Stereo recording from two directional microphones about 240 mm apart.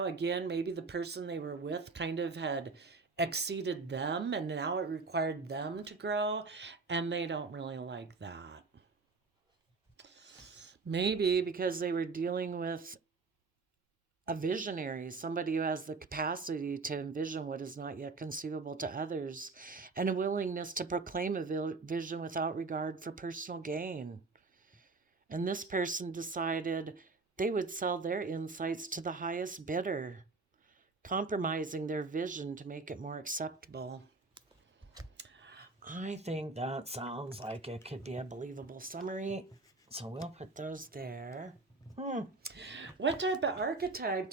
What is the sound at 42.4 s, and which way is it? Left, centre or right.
Speech, right.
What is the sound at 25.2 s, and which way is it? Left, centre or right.
Speech, right.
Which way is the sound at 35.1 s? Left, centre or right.
Right.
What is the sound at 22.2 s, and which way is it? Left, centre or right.
Speech, right.